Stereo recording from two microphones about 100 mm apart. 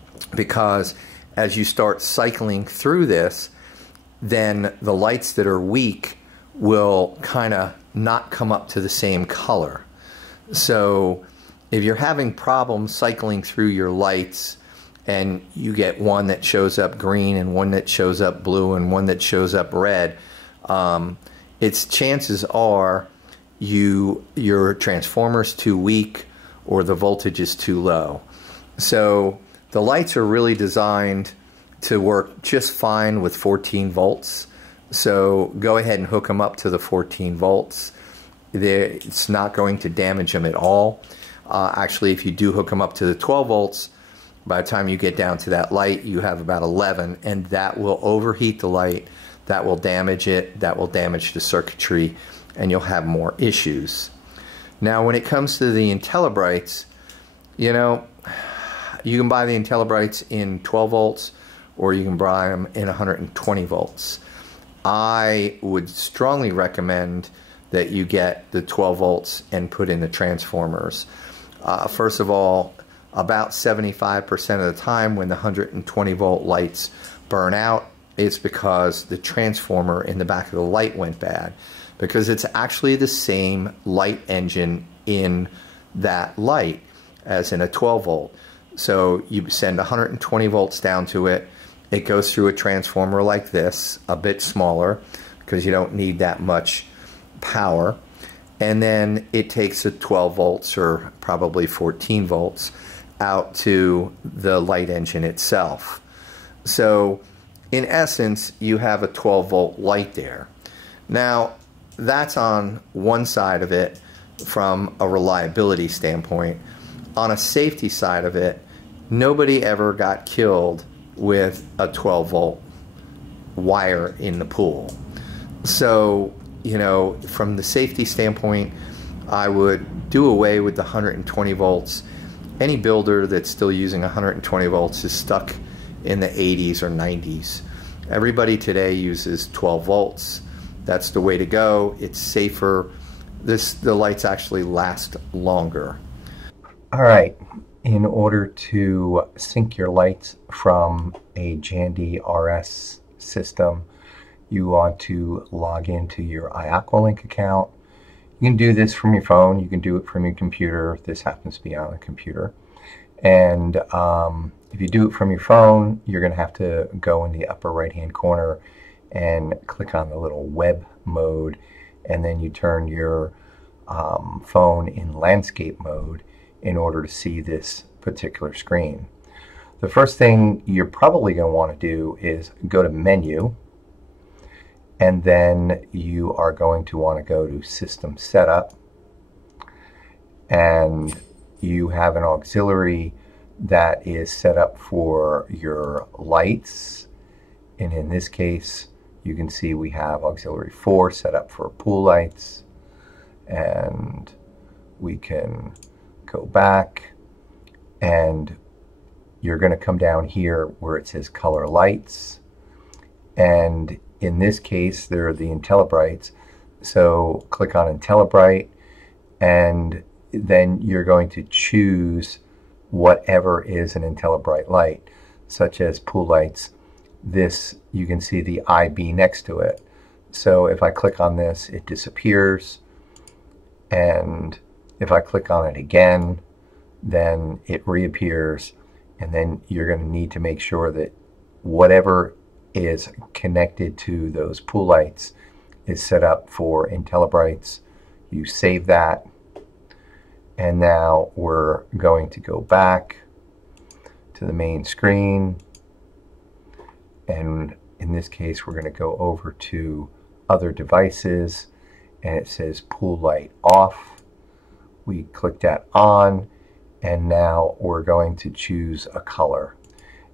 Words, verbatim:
because as you start cycling through this, then the lights that are weak will kind of not come up to the same color. So if you're having problems cycling through your lights and you get one that shows up green and one that shows up blue and one that shows up red, um, it's chances are you your transformer's too weak or the voltage is too low. So the lights are really designed to work just fine with fourteen volts. So go ahead and hook them up to the fourteen volts. They're, it's not going to damage them at all. Uh, actually, if you do hook them up to the twelve volts, by the time you get down to that light, you have about eleven, and that will overheat the light, that will damage it, that will damage the circuitry, and you'll have more issues. Now, when it comes to the IntelliBrights, you know, you can buy the IntelliBrights in twelve volts, or you can buy them in one hundred twenty volts. I would strongly recommend that you get the twelve volts and put in the transformers. Uh, first of all, about seventy-five percent of the time when the one hundred twenty volt lights burn out, it's because the transformer in the back of the light went bad, because it's actually the same light engine in that light as in a twelve volt. So you send one hundred twenty volts down to it, it goes through a transformer like this, a bit smaller, because you don't need that much power, and then it takes a twelve volts or probably fourteen volts out to the light engine itself. So in essence, you have a twelve volt light there. Now that's on one side of it from a reliability standpoint. On a safety side of it, nobody ever got killed with a twelve volt wire in the pool. So, you know, from the safety standpoint, I would do away with the one hundred twenty volts. Any builder that's still using one hundred twenty volts is stuck in the eighties or nineties. Everybody today uses twelve volts. That's the way to go. It's safer. This, the lights actually last longer. All right, in order to sync your lights from a Jandy R S system, you want to log into your iAqualink account. You can do this from your phone, you can do it from your computer. This happens to be on a computer. And um, if you do it from your phone, you're going to have to go in the upper right hand corner and click on the little web mode, and then you turn your um, phone in landscape mode in order to see this particular screen. The first thing you're probably going to want to do is go to Menu, and then you are going to want to go to System Setup, and you have an auxiliary that is set up for your lights, and in this case you can see we have auxiliary four set up for pool lights, and we can go back and you're going to come down here where it says color lights, and in this case they're the IntelliBrights, so click on IntelliBright and then you're going to choose whatever is an IntelliBright light, such as pool lights. This, you can see the I B next to it, so if I click on this it disappears, and if I click on it again then it reappears, and then you're going to need to make sure that whatever is connected to those pool lights is set up for IntelliBrights. You save that, and now we're going to go back to the main screen, and in this case we're going to go over to other devices, and it says pool light off. We click that on, and now we're going to choose a color.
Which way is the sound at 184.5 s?
20° right (ahead or behind).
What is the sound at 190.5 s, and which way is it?
Speech, 15° right (ahead or behind).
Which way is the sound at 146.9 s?
20° right (ahead or behind).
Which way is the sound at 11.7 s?
35° left (ahead or behind).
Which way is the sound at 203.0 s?
20° right (ahead or behind).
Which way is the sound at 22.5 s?
35° left (ahead or behind).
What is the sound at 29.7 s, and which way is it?
Speech, 30° left (ahead or behind).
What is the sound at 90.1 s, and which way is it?
Speech, 35° left (ahead or behind).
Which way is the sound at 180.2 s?
15° right (ahead or behind).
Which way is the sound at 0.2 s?
30° left (ahead or behind).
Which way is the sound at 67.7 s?
35° left (ahead or behind).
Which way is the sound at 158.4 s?
20° right (ahead or behind).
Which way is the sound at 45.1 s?
35° left (ahead or behind).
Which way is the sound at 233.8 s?
20° right (ahead or behind).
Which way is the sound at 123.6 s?
35° left (ahead or behind).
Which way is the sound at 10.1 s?
35° left (ahead or behind).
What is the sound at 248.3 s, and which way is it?
Speech, 20° right (ahead or behind).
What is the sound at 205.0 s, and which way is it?
Speech, 20° right (ahead or behind).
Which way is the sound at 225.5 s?
20° right (ahead or behind).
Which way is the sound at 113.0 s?
35° left (ahead or behind).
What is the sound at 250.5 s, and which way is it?
Speech, 20° right (ahead or behind).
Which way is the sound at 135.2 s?
35° left (ahead or behind).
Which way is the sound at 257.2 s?
20° right (ahead or behind).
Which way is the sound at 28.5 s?
35° left (ahead or behind).